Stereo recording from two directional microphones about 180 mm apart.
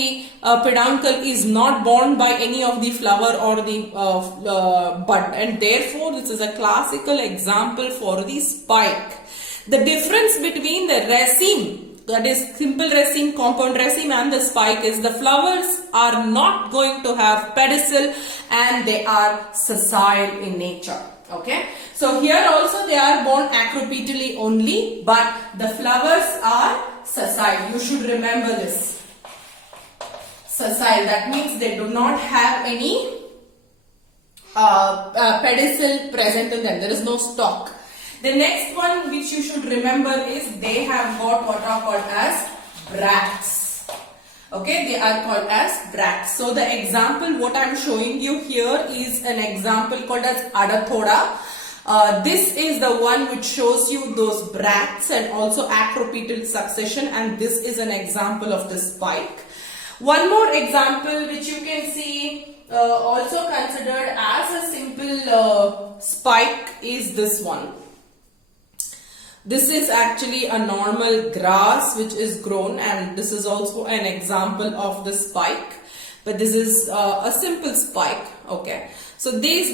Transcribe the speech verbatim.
uh, peduncle is not borne by any of the flower or the uh, uh, bud, and therefore this is a classical example for the spike. The difference between the raceme, that is simple raceme, compound raceme, and the spike is the flowers are not going to have pedicel and they are sessile in nature. Okay, so here also they are borne acropetally only, but the flowers are sessile. You should remember this. Sessile, that means they do not have any uh, uh, pedicel present in them. There is no stalk. The next one which you should remember is they have got what are called as bracts. Okay, they are called as bracts. So the example what I am showing you here is an example called as Adathoda. Uh, this is the one which shows you those bracts and also acropetal succession, and this is an example of the spike. One more example which you can see uh, also considered as a simple uh, spike is this one. This is actually a normal grass which is grown, and this is also an example of the spike, but this is uh, a simple spike. Okay, so these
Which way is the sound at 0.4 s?
30° right (ahead or behind).